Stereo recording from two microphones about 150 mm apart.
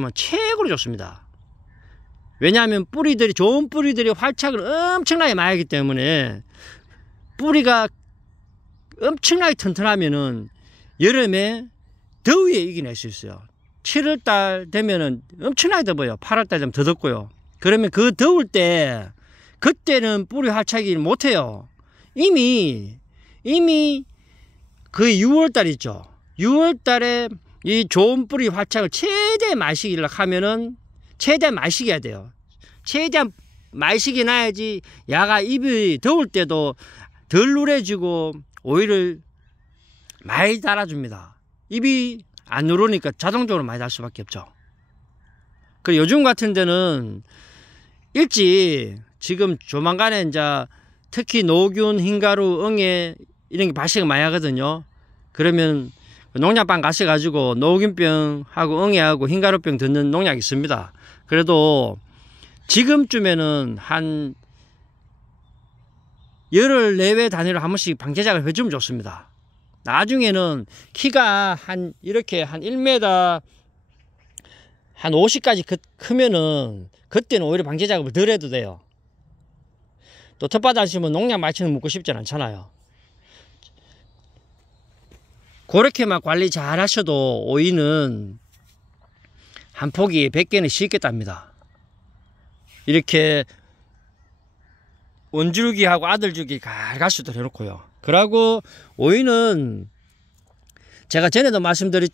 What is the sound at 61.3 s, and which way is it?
Speech, 10° right (ahead or behind).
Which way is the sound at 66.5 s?
15° right (ahead or behind).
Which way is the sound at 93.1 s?
15° right (ahead or behind).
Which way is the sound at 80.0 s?
5° right (ahead or behind).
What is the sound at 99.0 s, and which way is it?
Speech, 10° left (ahead or behind).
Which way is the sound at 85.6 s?
Centre (ahead or behind).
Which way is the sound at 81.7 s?
5° right (ahead or behind).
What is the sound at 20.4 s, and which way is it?
A woman's voice, 10° right (ahead or behind).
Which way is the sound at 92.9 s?
Centre (ahead or behind).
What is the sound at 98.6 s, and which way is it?
Speech, 5° right (ahead or behind).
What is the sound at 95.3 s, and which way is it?
Speech, 15° right (ahead or behind).